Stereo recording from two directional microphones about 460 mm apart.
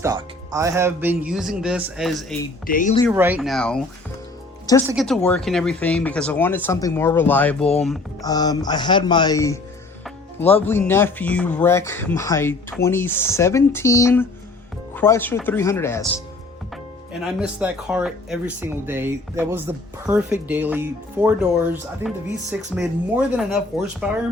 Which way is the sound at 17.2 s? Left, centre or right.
Centre.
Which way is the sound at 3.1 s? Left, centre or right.
Centre.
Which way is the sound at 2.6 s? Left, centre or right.
Centre.